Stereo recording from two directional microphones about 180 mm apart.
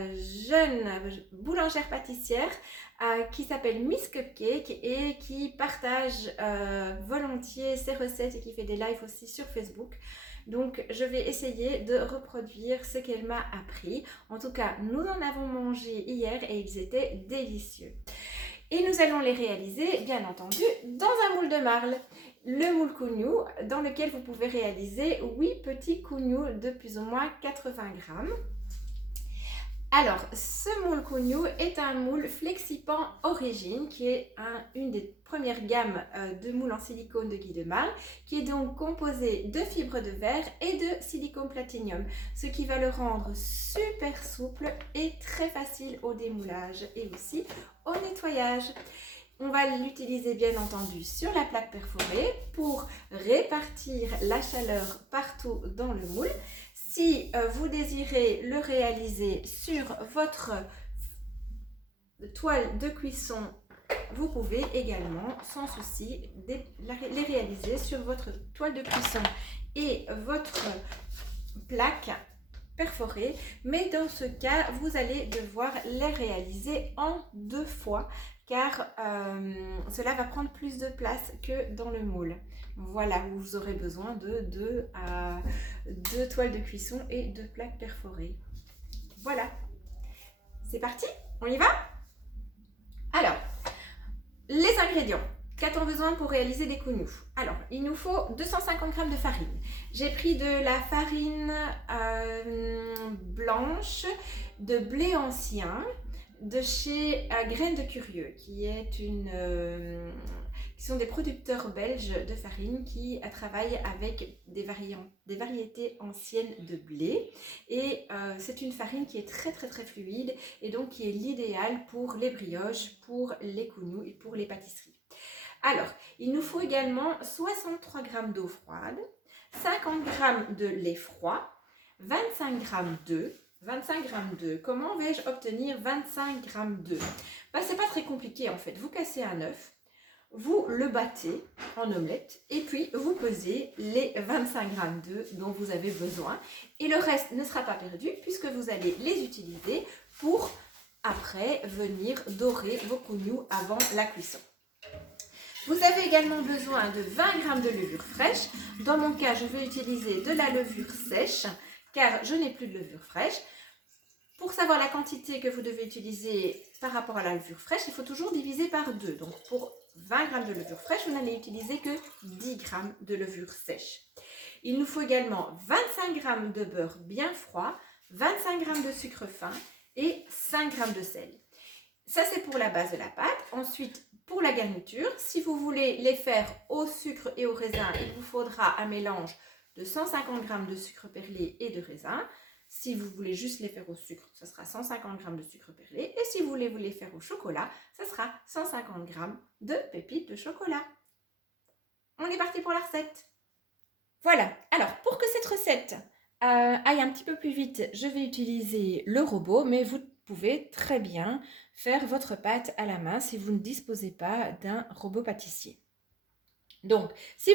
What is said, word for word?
jeune boulangère-pâtissière euh, qui s'appelle Miss Cupcake et qui partage euh, volontiers ses recettes et qui fait des lives aussi sur Facebook. Donc je vais essayer de reproduire ce qu'elle m'a appris. En tout cas, nous en avons mangé hier et ils étaient délicieux. Et nous allons les réaliser, bien entendu, dans un moule de marle. Le moule Kouniou, dans lequel vous pouvez réaliser huit petits Kouniou de plus ou moins quatre-vingts grammes. Alors, ce moule Kouniou est un moule Flexipan Origine, qui est un, une des premières gammes euh, de moules en silicone de Guy de Marle, qui est donc composé de fibres de verre et de silicone platinium, ce qui va le rendre super souple et très facile au démoulage et aussi au nettoyage. On va l'utiliser bien entendu sur la plaque perforée pour répartir la chaleur partout dans le moule. Si euh, vous désirez le réaliser sur votre toile de cuisson, vous pouvez également, sans souci, les réaliser sur votre toile de cuisson et votre plaque perforée. Mais dans ce cas, vous allez devoir les réaliser en deux fois, car euh, cela va prendre plus de place que dans le moule. Voilà, vous aurez besoin de deux euh, toiles de cuisson et de plaques perforées. Voilà, c'est parti, on y va? Alors, les ingrédients. Qu'a-t-on besoin pour réaliser des Kouniou? Alors, il nous faut deux cent cinquante grammes de farine. J'ai pris de la farine euh, blanche, de blé ancien, de chez euh, Graines de Curieux, qui est une, euh, qui sont des producteurs belges de farine qui euh, travaillent avec des, des variétés anciennes de blé. Et euh, c'est une farine qui est très très très fluide et donc qui est l'idéal pour les brioches, pour les Kouniou et pour les pâtisseries. Alors, il nous faut également soixante-trois grammes d'eau froide, cinquante grammes de lait froid, vingt-cinq grammes d'œufs, vingt-cinq grammes d'œufs. Comment vais-je obtenir vingt-cinq grammes d'œufs? Ben, c'est pas très compliqué en fait. Vous cassez un œuf, vous le battez en omelette et puis vous pesez les vingt-cinq grammes d'œufs dont vous avez besoin. Et le reste ne sera pas perdu puisque vous allez les utiliser pour après venir dorer vos Kouniou avant la cuisson. Vous avez également besoin de vingt grammes de levure fraîche. Dans mon cas, je vais utiliser de la levure sèche car je n'ai plus de levure fraîche. Pour savoir la quantité que vous devez utiliser par rapport à la levure fraîche, il faut toujours diviser par deux. Donc pour vingt grammes de levure fraîche, vous n'allez utiliser que dix grammes de levure sèche. Il nous faut également vingt-cinq grammes de beurre bien froid, vingt-cinq grammes de sucre fin et cinq grammes de sel. Ça, c'est pour la base de la pâte. Ensuite, pour la garniture, si vous voulez les faire au sucre et au raisin, il vous faudra un mélange de cent cinquante grammes de sucre perlé et de raisin. Si vous voulez juste les faire au sucre, ça sera cent cinquante grammes de sucre perlé. Et si vous voulez vous les faire au chocolat, ça sera cent cinquante grammes de pépites de chocolat. On est parti pour la recette. Voilà, alors pour que cette recette euh, aille un petit peu plus vite, je vais utiliser le robot, mais vous pouvez très bien faire votre pâte à la main si vous ne disposez pas d'un robot pâtissier. Donc, si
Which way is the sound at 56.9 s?
15° right (ahead or behind).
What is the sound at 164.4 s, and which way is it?
A woman's voice, 15° right (ahead or behind).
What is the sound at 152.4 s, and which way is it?
A woman's voice, 15° right (ahead or behind).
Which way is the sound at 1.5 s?
20° right (ahead or behind).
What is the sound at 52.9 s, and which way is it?
A woman's voice, 15° right (ahead or behind).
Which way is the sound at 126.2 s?
20° right (ahead or behind).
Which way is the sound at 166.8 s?
15° right (ahead or behind).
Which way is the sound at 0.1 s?
15° right (ahead or behind).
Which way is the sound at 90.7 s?
15° right (ahead or behind).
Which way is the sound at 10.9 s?
15° right (ahead or behind).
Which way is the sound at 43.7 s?
15° right (ahead or behind).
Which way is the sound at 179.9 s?
15° right (ahead or behind).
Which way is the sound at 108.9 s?
15° right (ahead or behind).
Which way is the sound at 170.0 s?
15° right (ahead or behind).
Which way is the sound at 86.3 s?
15° right (ahead or behind).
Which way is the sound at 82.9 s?
15° right (ahead or behind).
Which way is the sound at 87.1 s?
15° right (ahead or behind).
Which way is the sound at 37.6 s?
15° right (ahead or behind).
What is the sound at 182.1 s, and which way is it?
A woman's voice, 15° right (ahead or behind).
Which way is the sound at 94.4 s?
15° right (ahead or behind).